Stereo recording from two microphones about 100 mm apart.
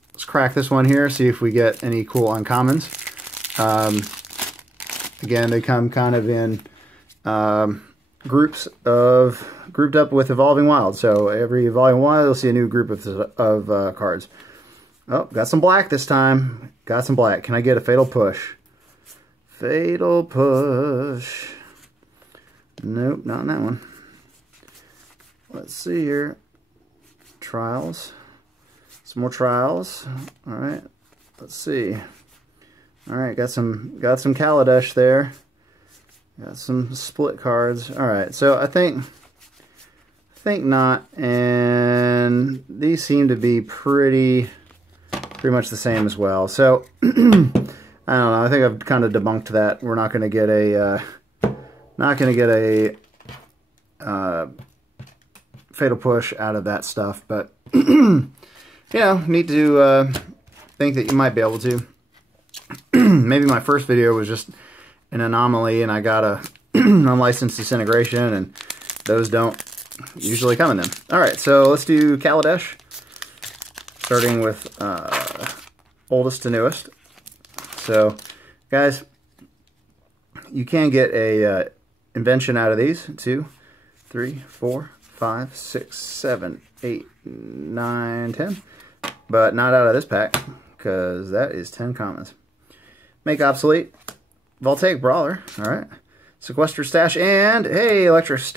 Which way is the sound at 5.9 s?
40° left (ahead or behind).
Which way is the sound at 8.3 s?
30° right (ahead or behind).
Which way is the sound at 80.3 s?
25° right (ahead or behind).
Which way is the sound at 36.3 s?
35° right (ahead or behind).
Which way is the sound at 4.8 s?
5° left (ahead or behind).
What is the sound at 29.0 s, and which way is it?
Speech, 35° right (ahead or behind).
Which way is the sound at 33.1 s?
35° right (ahead or behind).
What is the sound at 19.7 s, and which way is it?
Speech, 30° right (ahead or behind).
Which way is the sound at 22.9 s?
30° right (ahead or behind).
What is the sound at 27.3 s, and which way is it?
Speech, 35° right (ahead or behind).